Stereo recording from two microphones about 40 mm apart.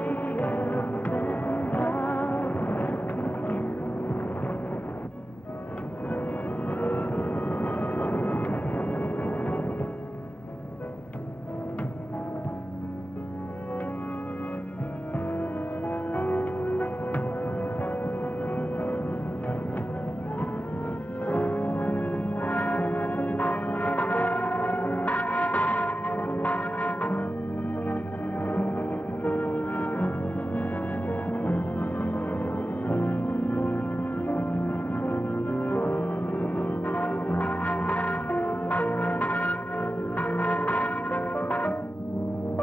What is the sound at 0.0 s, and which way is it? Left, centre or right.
Music, left.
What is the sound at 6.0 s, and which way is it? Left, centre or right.
Vehicle, left.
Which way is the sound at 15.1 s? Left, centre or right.
Left.